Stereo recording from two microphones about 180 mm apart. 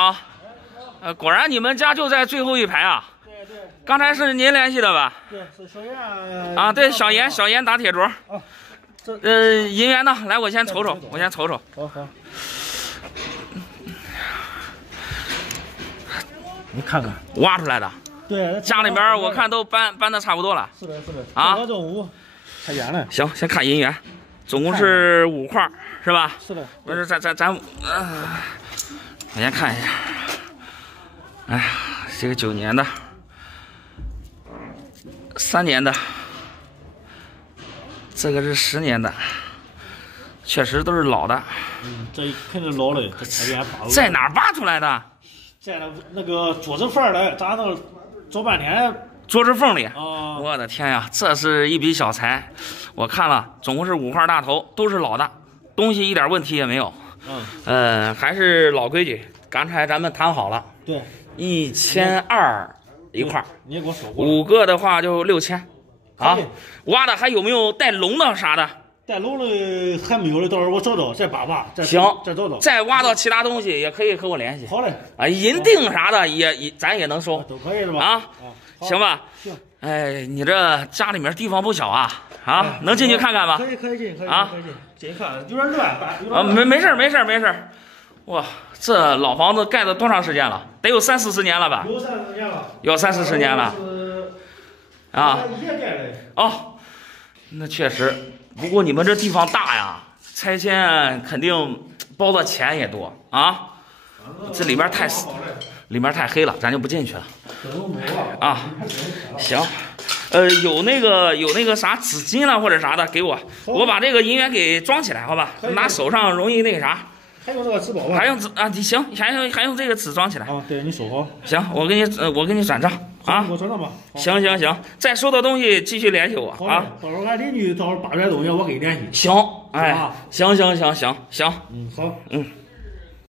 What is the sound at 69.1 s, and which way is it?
Speech, 45° right (ahead or behind).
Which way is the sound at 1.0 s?
Centre (ahead or behind).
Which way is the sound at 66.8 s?
5° right (ahead or behind).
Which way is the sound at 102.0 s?
20° left (ahead or behind).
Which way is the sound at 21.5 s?
35° right (ahead or behind).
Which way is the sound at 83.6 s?
60° right (ahead or behind).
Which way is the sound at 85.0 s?
30° right (ahead or behind).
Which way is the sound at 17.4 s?
5° left (ahead or behind).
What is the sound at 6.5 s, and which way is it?
A man's voice, centre (ahead or behind).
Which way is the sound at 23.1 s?
Centre (ahead or behind).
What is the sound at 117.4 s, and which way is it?
A man's voice, 60° right (ahead or behind).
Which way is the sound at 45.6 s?
35° right (ahead or behind).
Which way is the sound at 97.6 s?
Centre (ahead or behind).